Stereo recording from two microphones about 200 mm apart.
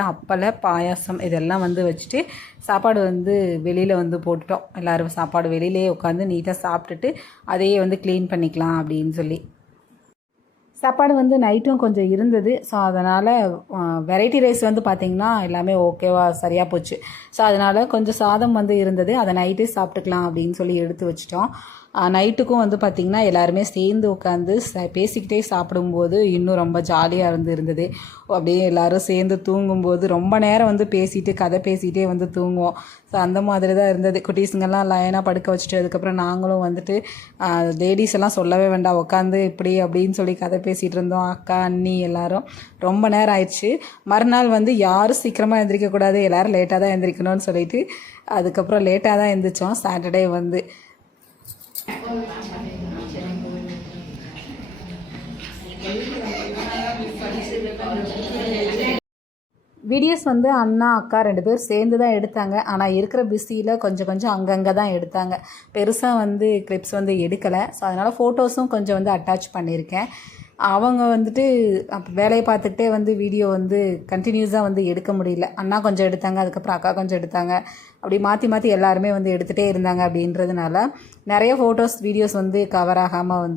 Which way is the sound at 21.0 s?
15° left (ahead or behind).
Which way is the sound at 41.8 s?
10° left (ahead or behind).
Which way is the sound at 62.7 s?
15° left (ahead or behind).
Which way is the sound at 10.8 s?
20° left (ahead or behind).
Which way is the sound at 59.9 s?
15° left (ahead or behind).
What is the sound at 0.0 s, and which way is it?
A woman's voice, 5° left (ahead or behind).